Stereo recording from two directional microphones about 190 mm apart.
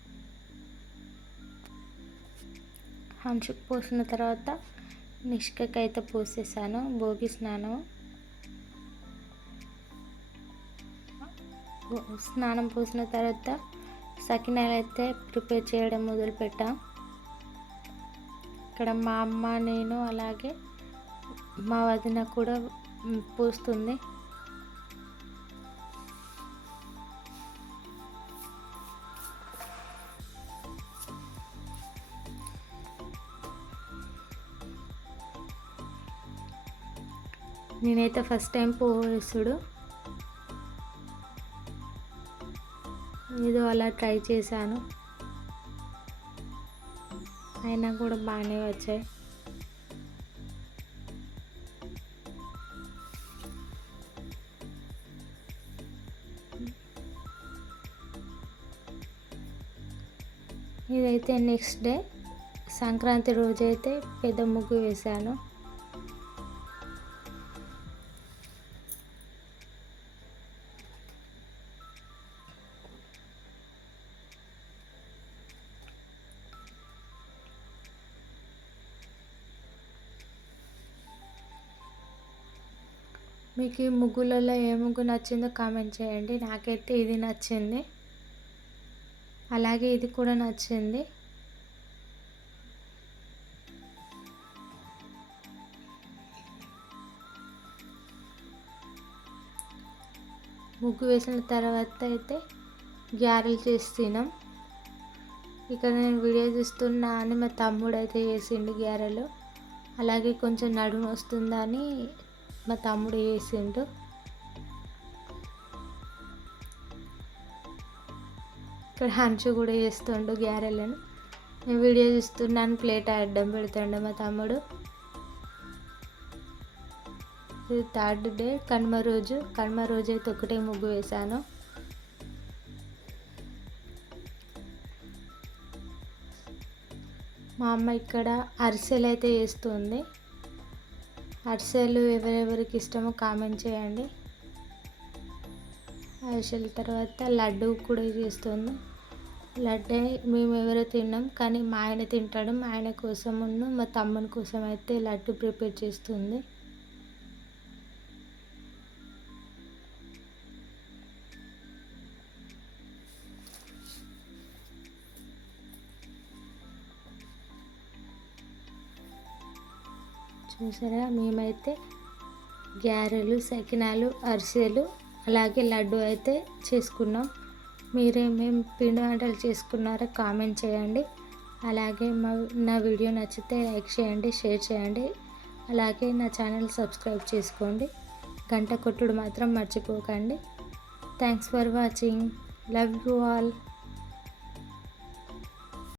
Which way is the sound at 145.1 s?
Centre (ahead or behind).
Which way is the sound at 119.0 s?
20° right (ahead or behind).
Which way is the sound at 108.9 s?
20° right (ahead or behind).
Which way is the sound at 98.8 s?
Centre (ahead or behind).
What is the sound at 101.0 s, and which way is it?
Music, 20° right (ahead or behind).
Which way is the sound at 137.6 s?
20° right (ahead or behind).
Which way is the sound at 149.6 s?
25° right (ahead or behind).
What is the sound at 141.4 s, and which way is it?
Speech, 20° right (ahead or behind).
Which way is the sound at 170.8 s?
20° right (ahead or behind).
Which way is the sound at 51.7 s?
Centre (ahead or behind).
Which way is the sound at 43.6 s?
10° right (ahead or behind).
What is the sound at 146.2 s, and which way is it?
Speech, 20° right (ahead or behind).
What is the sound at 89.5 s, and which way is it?
Speech, 15° right (ahead or behind).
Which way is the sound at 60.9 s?
15° right (ahead or behind).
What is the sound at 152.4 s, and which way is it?
A woman's voice, 20° right (ahead or behind).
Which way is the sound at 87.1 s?
20° right (ahead or behind).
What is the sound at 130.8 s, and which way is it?
Speech, 20° right (ahead or behind).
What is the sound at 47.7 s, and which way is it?
Speech, 10° right (ahead or behind).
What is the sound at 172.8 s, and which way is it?
A woman's voice, 20° right (ahead or behind).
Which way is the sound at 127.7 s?
20° right (ahead or behind).